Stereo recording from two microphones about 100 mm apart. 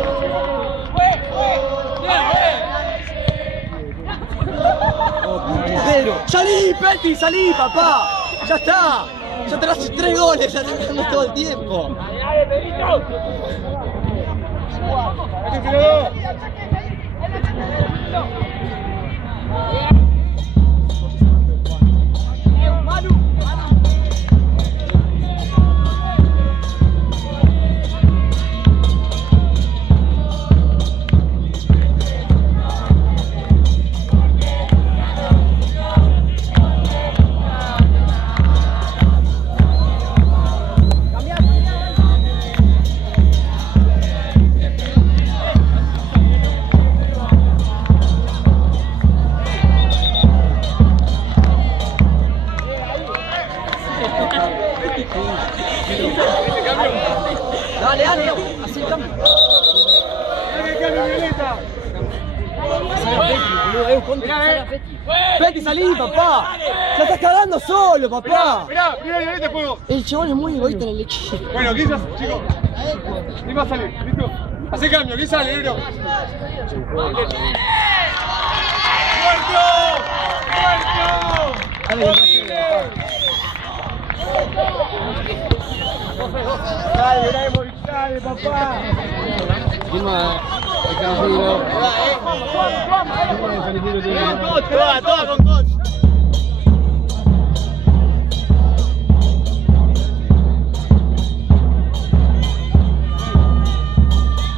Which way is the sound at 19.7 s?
60° left (ahead or behind).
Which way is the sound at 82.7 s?
35° right (ahead or behind).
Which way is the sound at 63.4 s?
45° left (ahead or behind).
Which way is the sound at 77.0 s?
50° right (ahead or behind).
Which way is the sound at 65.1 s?
55° right (ahead or behind).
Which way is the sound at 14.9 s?
35° right (ahead or behind).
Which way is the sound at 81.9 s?
25° right (ahead or behind).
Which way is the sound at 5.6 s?
55° right (ahead or behind).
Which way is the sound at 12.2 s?
55° left (ahead or behind).